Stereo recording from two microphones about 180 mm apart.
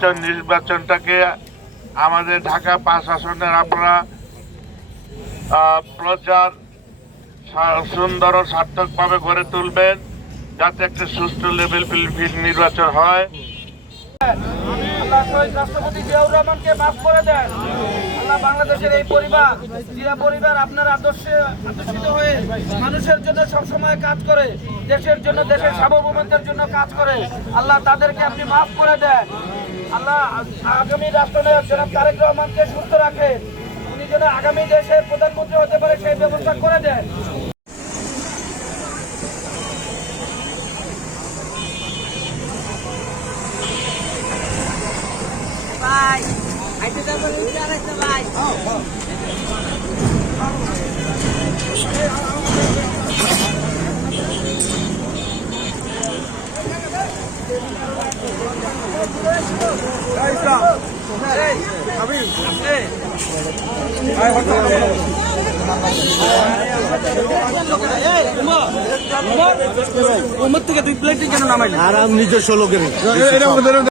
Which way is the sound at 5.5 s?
20° right (ahead or behind).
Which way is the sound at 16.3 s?
65° right (ahead or behind).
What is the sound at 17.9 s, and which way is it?
Speech, 35° right (ahead or behind).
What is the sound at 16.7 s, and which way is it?
Speech, 50° right (ahead or behind).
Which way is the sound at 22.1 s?
50° right (ahead or behind).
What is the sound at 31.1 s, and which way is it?
Speech, 45° left (ahead or behind).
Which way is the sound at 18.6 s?
60° right (ahead or behind).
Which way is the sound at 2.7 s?
20° right (ahead or behind).